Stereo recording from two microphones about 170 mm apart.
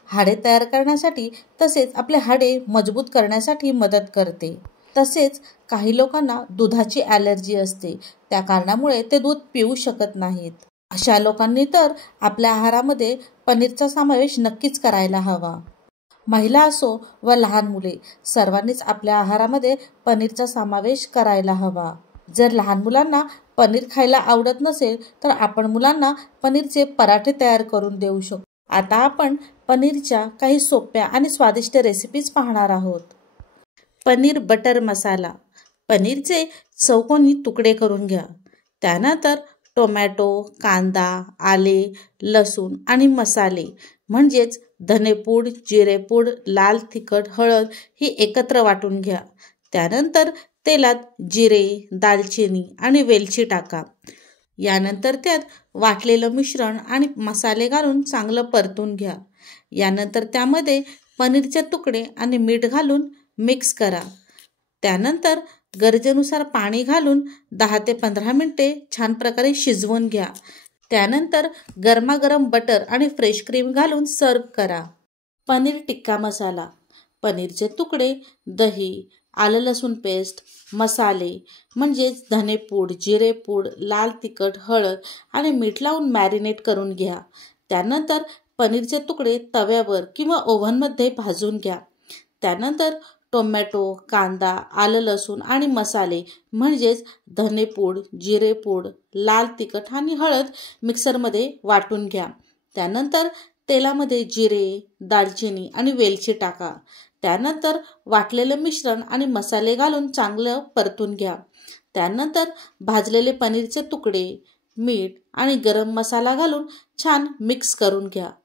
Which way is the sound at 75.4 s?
30° left (ahead or behind).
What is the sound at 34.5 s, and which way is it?
Speech, 55° left (ahead or behind).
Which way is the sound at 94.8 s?
30° left (ahead or behind).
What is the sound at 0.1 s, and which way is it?
A woman's voice, 60° left (ahead or behind).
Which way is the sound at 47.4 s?
55° left (ahead or behind).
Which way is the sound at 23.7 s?
60° left (ahead or behind).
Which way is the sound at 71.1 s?
55° left (ahead or behind).